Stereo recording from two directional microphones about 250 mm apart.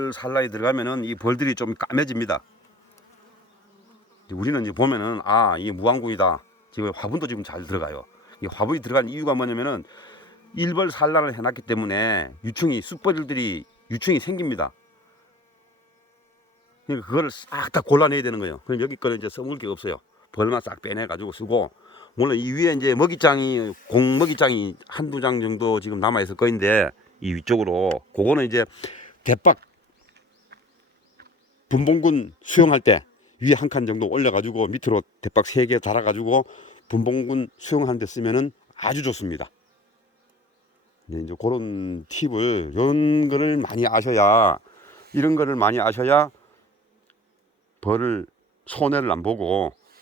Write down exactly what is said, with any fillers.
산란이 들어가면은 이 벌들이 좀 까매집니다. 우리는 이제 보면은 아, 이 무왕궁이다. 지금 화분도 지금 잘 들어가요. 이 화분이 들어간 이유가 뭐냐면은 일벌 산란을 해놨기 때문에 유충이 쑥벌들이 유충이 생깁니다. 그러니까 그거를 싹 다 골라내야 되는 거예요. 그럼 여기 거는 이제 써먹을 게 없어요. 벌만 싹 빼내가지고 쓰고, 물론 이 위에 이제 먹이장이 공먹이장이 한두 장 정도 지금 남아 있을 거인데 이 위쪽으로 그거는 이제 대박 분봉군 수용할 때 위에 한 칸 정도 올려가지고 밑으로 대박 세 개 달아가지고 분봉군 수용하는 데 쓰면은 아주 좋습니다. 네, 이제 그런 팁을 이런 거를 많이 아셔야 이런 거를 많이 아셔야 벌을 손해를 안 보고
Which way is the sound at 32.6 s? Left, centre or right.
Left.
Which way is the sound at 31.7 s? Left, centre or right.
Left.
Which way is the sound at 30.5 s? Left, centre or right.
Right.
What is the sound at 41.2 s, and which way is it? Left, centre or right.
Speech, left.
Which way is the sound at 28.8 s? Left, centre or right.
Left.